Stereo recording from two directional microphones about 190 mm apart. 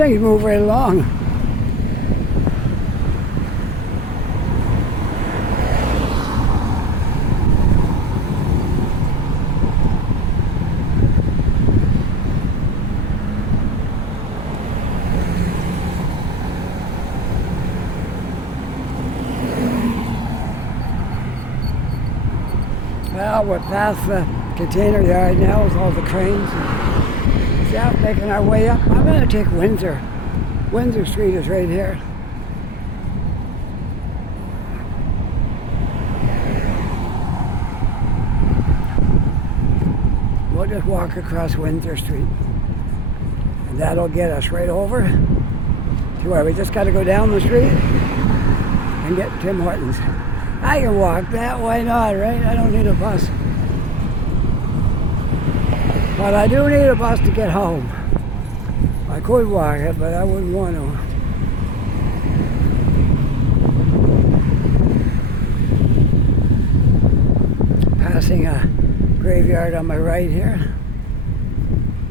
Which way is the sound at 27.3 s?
50° left (ahead or behind).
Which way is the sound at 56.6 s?
10° right (ahead or behind).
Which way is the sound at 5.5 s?
50° right (ahead or behind).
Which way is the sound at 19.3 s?
50° right (ahead or behind).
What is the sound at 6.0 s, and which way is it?
Vehicle, 25° right (ahead or behind).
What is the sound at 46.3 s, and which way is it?
Speech, 15° right (ahead or behind).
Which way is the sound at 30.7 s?
10° right (ahead or behind).